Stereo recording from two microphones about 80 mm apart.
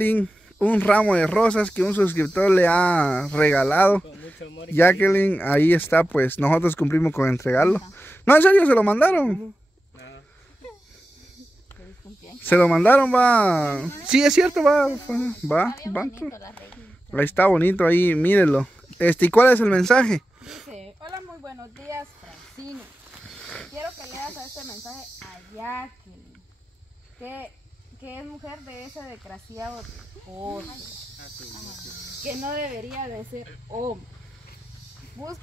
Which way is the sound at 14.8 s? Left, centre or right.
Centre.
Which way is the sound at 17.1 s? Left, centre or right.
Left.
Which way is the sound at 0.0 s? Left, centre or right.
Left.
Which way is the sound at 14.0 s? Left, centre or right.
Centre.